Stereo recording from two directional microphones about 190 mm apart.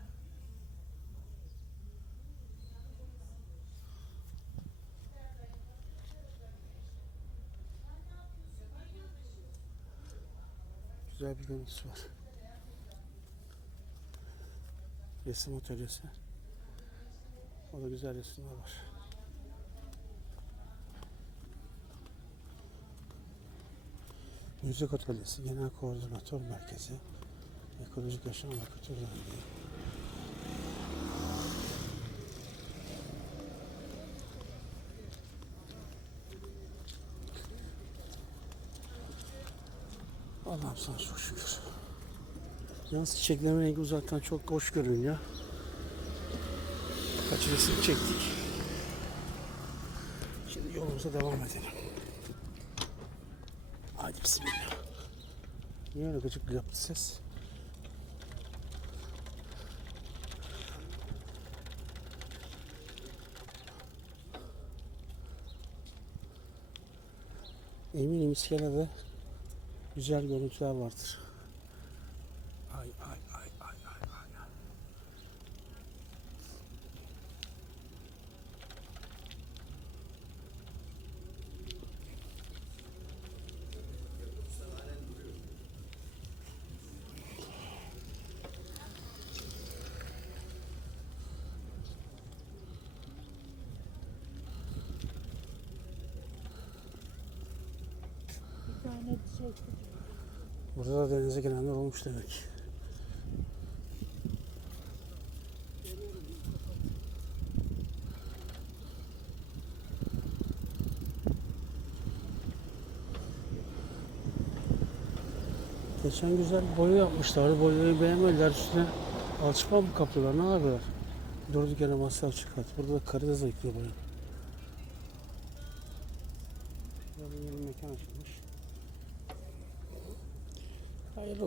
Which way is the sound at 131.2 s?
35° right (ahead or behind).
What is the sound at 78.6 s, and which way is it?
Typing, 10° right (ahead or behind).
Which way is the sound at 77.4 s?
10° right (ahead or behind).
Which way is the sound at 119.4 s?
35° right (ahead or behind).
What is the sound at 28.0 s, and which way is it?
Speech, 20° right (ahead or behind).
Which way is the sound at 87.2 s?
40° right (ahead or behind).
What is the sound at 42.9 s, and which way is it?
Speech, 45° right (ahead or behind).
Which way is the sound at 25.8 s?
15° right (ahead or behind).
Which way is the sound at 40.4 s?
15° right (ahead or behind).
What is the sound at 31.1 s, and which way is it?
Vehicle, 20° left (ahead or behind).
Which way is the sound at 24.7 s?
25° right (ahead or behind).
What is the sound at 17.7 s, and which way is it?
Speech, 5° right (ahead or behind).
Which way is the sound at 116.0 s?
35° right (ahead or behind).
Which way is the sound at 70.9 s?
40° right (ahead or behind).